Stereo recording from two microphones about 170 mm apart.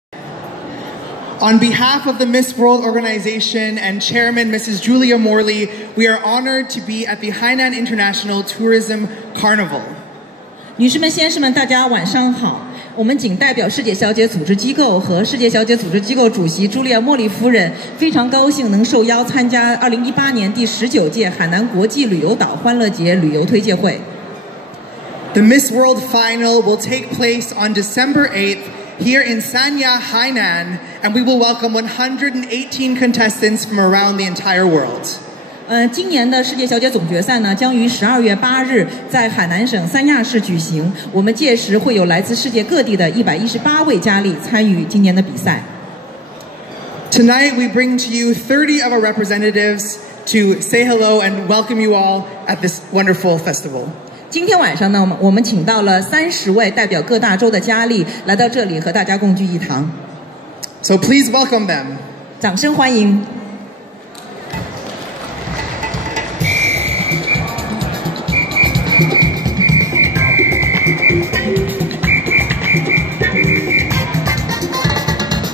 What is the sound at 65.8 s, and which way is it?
Music, 50° right (ahead or behind).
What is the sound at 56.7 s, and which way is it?
A woman's voice, 65° right (ahead or behind).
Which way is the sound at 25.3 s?
70° right (ahead or behind).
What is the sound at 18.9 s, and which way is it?
Speech, 65° right (ahead or behind).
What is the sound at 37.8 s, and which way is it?
A woman's voice, 60° right (ahead or behind).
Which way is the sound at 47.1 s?
65° right (ahead or behind).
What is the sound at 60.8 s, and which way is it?
A woman's voice, 60° right (ahead or behind).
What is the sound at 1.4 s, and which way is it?
A woman's voice, 55° right (ahead or behind).